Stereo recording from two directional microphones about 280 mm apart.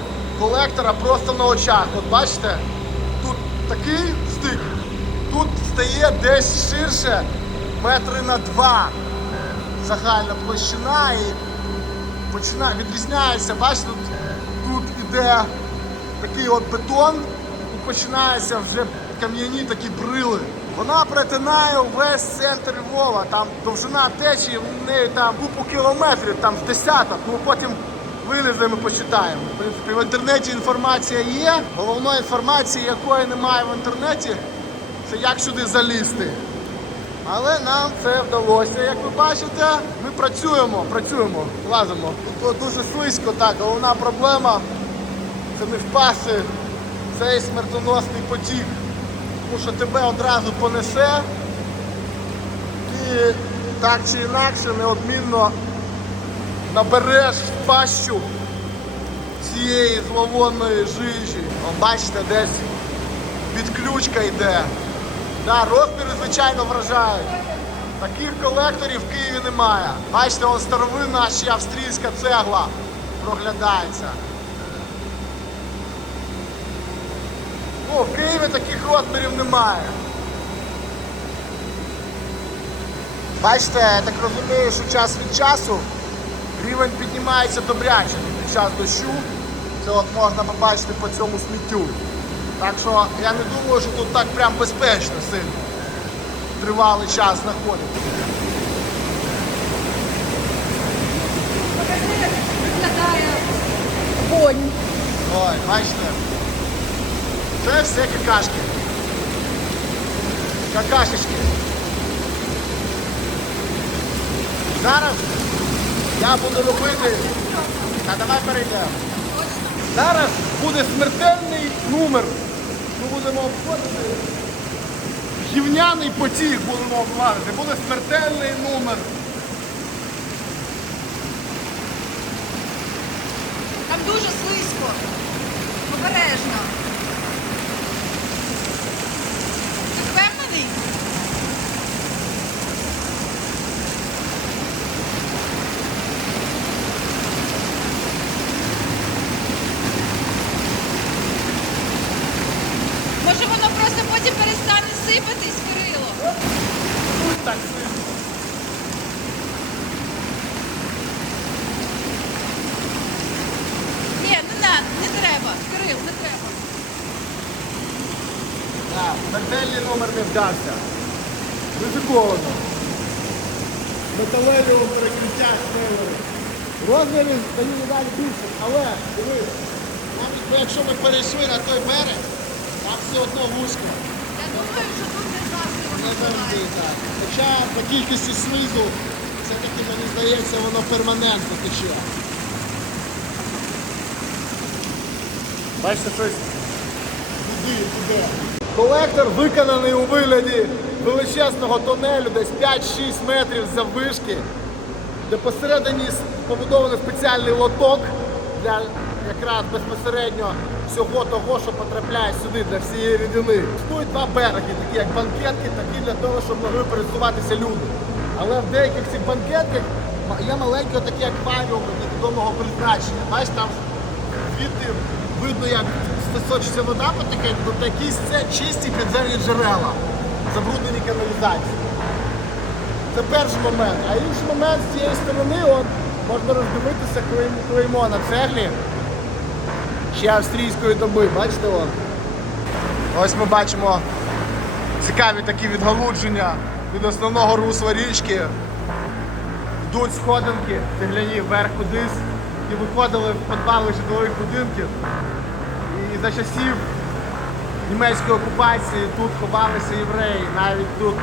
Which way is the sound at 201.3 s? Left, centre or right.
Centre.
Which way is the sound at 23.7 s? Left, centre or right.
Centre.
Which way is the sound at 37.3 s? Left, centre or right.
Centre.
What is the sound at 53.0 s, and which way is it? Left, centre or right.
Speech, centre.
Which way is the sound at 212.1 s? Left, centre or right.
Centre.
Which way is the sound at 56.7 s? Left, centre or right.
Centre.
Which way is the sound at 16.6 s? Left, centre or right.
Centre.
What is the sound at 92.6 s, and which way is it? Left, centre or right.
Speech, centre.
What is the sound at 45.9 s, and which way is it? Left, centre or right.
Speech, centre.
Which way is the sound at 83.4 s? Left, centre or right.
Centre.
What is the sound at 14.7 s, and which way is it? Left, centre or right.
Music, centre.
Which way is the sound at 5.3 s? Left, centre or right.
Centre.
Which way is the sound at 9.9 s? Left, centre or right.
Centre.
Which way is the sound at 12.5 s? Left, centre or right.
Centre.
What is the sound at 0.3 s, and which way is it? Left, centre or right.
A man's voice, centre.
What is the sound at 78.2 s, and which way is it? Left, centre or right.
Speech, centre.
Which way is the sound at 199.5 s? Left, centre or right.
Centre.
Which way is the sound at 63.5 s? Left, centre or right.
Centre.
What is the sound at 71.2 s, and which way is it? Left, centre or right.
Speech, centre.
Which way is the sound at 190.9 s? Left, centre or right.
Left.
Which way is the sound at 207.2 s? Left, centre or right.
Centre.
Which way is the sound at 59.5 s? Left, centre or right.
Centre.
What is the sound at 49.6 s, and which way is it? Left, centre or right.
A man's voice, centre.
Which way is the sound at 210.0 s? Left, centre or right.
Centre.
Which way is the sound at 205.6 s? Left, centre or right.
Centre.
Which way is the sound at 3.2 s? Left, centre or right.
Centre.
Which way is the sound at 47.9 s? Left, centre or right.
Centre.